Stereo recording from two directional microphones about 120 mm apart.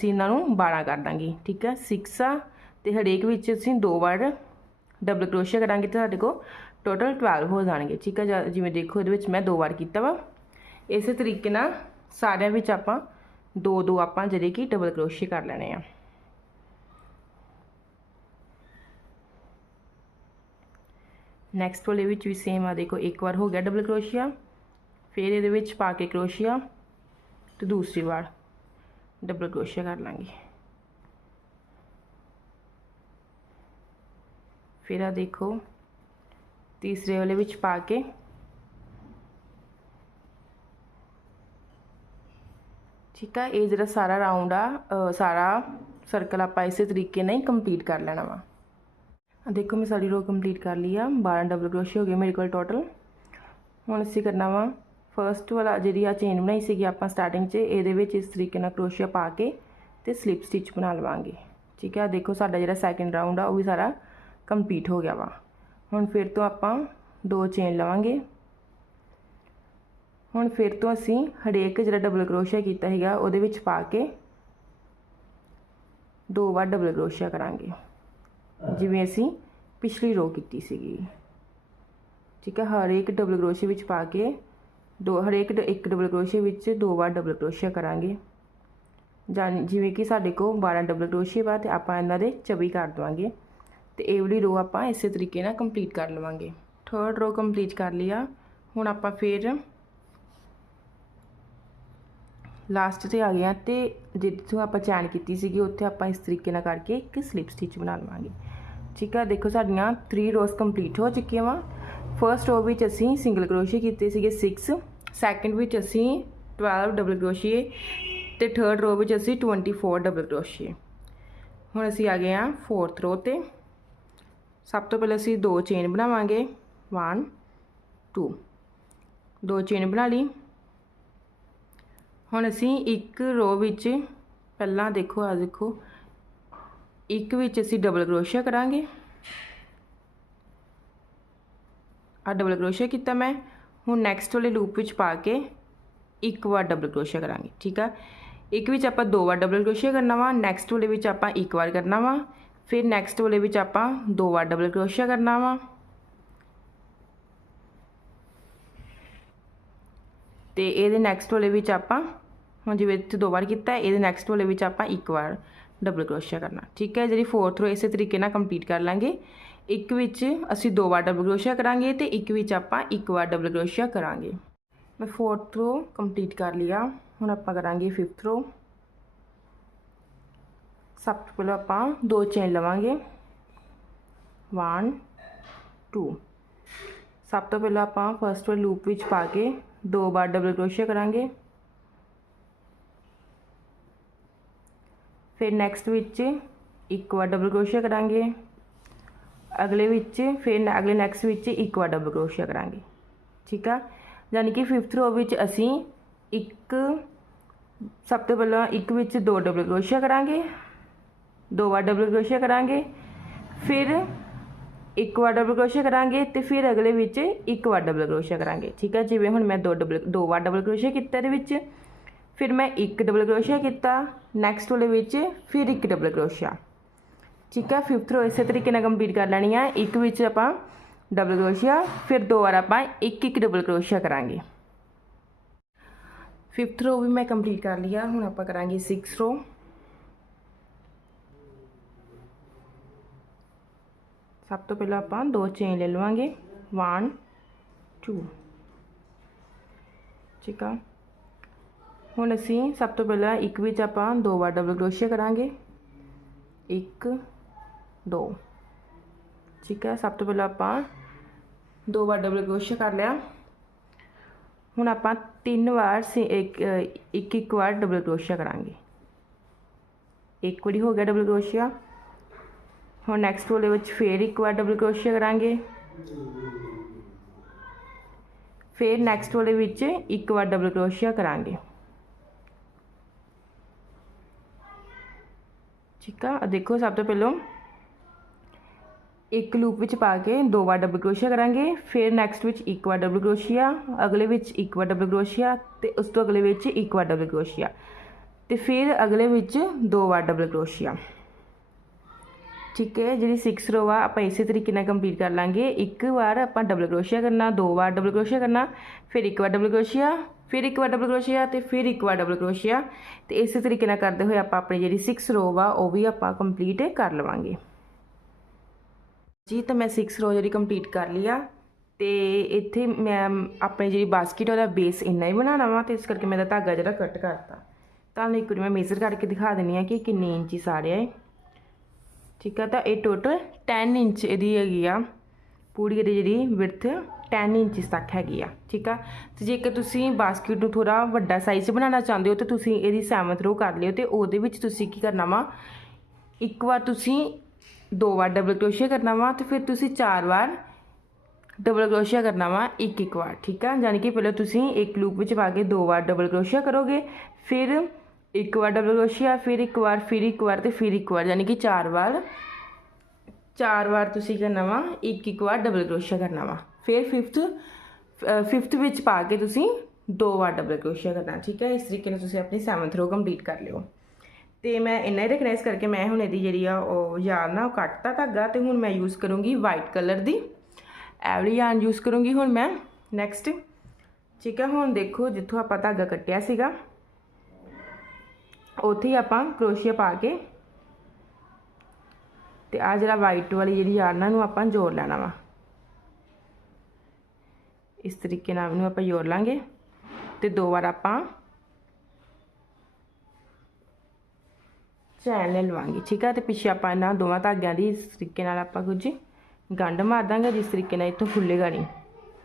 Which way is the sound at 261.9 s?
40° right (ahead or behind).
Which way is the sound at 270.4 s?
10° right (ahead or behind).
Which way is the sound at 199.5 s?
15° right (ahead or behind).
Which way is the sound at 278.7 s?
25° right (ahead or behind).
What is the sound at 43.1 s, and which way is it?
A woman's voice, 5° right (ahead or behind).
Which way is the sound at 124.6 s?
Centre (ahead or behind).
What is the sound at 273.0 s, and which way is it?
A woman's voice, 15° right (ahead or behind).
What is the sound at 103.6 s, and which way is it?
A woman's voice, 35° right (ahead or behind).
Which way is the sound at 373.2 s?
20° right (ahead or behind).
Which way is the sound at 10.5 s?
15° right (ahead or behind).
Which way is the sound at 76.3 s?
25° right (ahead or behind).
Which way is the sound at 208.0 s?
20° right (ahead or behind).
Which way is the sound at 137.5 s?
5° right (ahead or behind).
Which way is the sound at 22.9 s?
Centre (ahead or behind).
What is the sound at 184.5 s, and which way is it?
A woman's voice, 15° right (ahead or behind).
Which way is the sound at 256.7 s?
30° right (ahead or behind).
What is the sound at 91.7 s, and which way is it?
A woman's voice, 20° right (ahead or behind).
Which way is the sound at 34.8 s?
10° right (ahead or behind).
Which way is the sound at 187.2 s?
20° right (ahead or behind).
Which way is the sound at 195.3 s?
20° right (ahead or behind).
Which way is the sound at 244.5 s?
20° right (ahead or behind).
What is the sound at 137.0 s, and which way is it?
A woman's voice, 5° right (ahead or behind).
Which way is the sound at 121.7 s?
10° right (ahead or behind).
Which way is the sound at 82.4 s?
20° right (ahead or behind).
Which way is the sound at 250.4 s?
20° right (ahead or behind).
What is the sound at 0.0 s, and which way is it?
Speech, centre (ahead or behind).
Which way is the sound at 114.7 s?
15° right (ahead or behind).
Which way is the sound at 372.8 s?
10° left (ahead or behind).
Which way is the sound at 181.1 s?
25° right (ahead or behind).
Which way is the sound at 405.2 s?
10° right (ahead or behind).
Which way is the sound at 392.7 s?
20° right (ahead or behind).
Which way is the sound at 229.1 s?
15° right (ahead or behind).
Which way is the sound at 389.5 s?
20° right (ahead or behind).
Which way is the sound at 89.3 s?
25° right (ahead or behind).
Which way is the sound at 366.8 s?
25° left (ahead or behind).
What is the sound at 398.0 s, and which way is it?
Speech, 5° right (ahead or behind).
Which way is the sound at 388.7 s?
20° right (ahead or behind).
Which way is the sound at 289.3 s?
30° right (ahead or behind).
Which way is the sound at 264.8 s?
15° right (ahead or behind).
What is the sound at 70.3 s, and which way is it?
A woman's voice, 25° right (ahead or behind).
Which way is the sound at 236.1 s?
10° right (ahead or behind).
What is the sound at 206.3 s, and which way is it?
A woman's voice, 15° right (ahead or behind).